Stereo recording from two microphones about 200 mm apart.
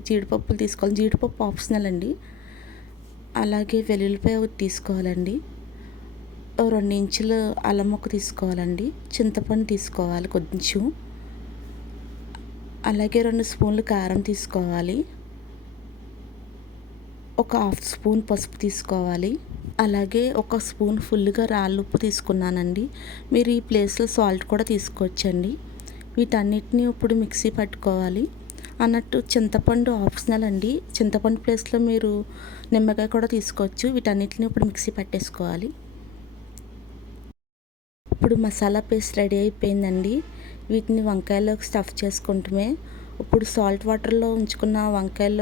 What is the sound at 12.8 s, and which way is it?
A woman's voice, 45° left (ahead or behind).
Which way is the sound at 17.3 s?
45° left (ahead or behind).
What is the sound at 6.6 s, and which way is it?
A woman's voice, 45° left (ahead or behind).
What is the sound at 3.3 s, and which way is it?
A woman's voice, 45° left (ahead or behind).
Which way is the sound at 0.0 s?
45° left (ahead or behind).